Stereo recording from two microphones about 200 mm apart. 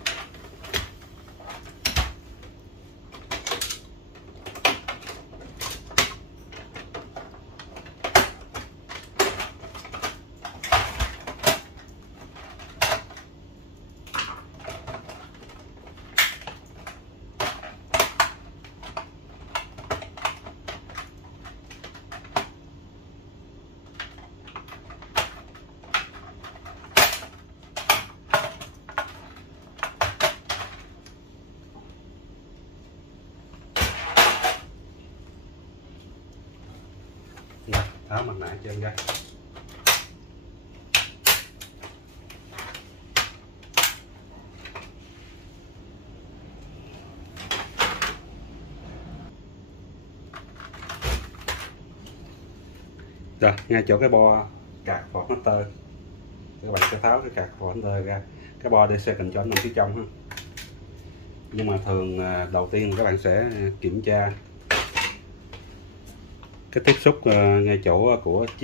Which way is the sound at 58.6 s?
50° left (ahead or behind).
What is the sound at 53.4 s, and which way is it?
Speech, 50° left (ahead or behind).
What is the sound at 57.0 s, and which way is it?
Speech, 45° left (ahead or behind).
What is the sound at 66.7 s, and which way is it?
Speech, 55° left (ahead or behind).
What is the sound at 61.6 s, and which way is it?
Speech, 45° left (ahead or behind).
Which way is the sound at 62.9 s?
60° left (ahead or behind).